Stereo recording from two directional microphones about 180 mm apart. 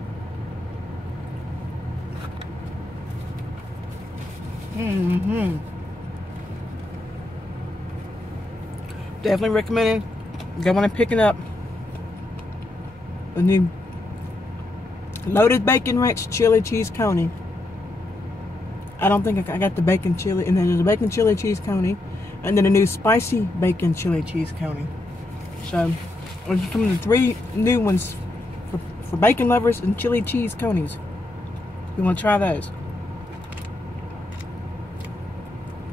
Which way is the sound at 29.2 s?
10° left (ahead or behind).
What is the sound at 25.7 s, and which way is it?
Speech, 5° left (ahead or behind).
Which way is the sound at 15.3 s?
15° left (ahead or behind).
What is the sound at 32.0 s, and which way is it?
Speech, 10° left (ahead or behind).